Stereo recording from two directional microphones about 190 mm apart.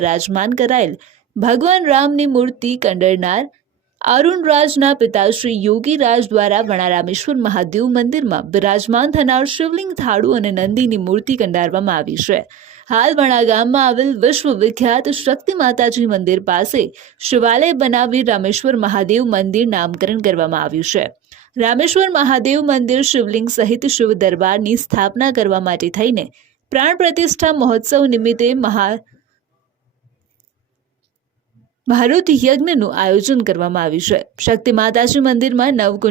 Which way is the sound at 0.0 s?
40° right (ahead or behind).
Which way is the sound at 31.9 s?
45° right (ahead or behind).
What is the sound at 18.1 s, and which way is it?
Speech, 35° right (ahead or behind).